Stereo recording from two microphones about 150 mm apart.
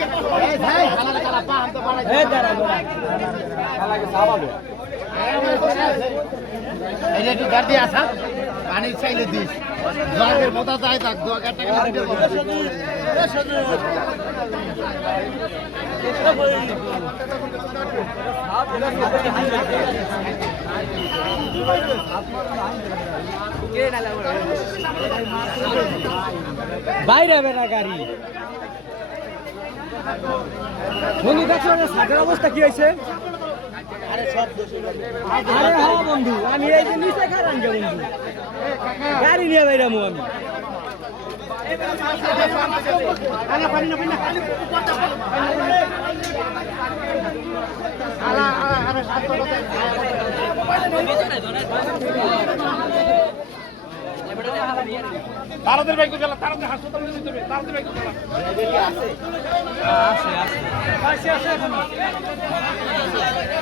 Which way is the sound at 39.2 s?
60° right (ahead or behind).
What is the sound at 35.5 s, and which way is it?
Speech, 45° right (ahead or behind).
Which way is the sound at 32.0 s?
65° right (ahead or behind).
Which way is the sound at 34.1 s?
55° right (ahead or behind).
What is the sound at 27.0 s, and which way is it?
Speech, 35° right (ahead or behind).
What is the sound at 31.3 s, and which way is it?
Speech, 35° right (ahead or behind).